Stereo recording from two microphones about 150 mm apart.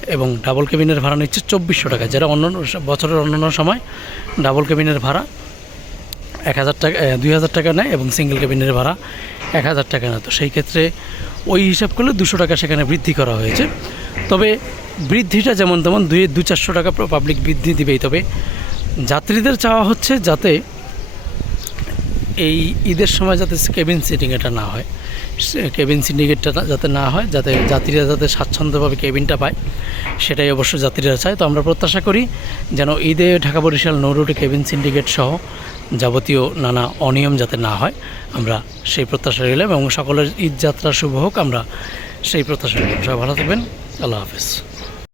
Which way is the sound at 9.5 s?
25° right (ahead or behind).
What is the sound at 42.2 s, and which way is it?
Speech, 15° right (ahead or behind).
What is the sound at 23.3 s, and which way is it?
Speech, 10° right (ahead or behind).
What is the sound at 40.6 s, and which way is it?
Speech, 20° right (ahead or behind).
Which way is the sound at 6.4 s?
20° right (ahead or behind).